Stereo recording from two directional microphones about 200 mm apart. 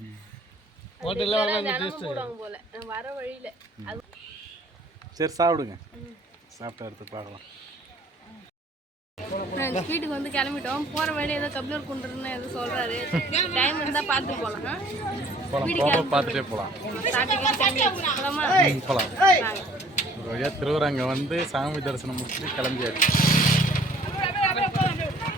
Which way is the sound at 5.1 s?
20° right (ahead or behind).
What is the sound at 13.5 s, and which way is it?
A woman's voice, 5° left (ahead or behind).